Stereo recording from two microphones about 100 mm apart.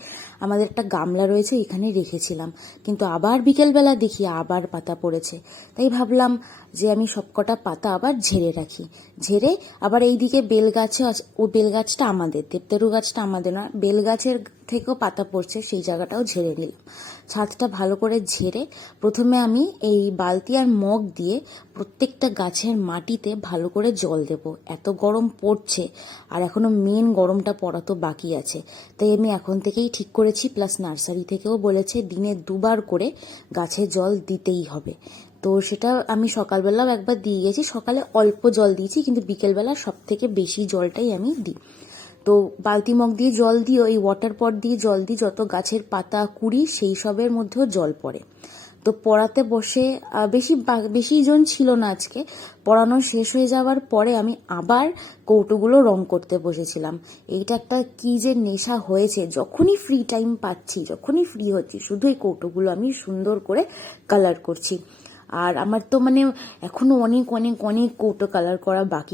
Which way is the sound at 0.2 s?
25° left (ahead or behind).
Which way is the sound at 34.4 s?
45° left (ahead or behind).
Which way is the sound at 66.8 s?
Centre (ahead or behind).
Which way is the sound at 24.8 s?
35° left (ahead or behind).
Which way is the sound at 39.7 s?
30° left (ahead or behind).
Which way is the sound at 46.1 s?
30° left (ahead or behind).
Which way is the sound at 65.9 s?
5° left (ahead or behind).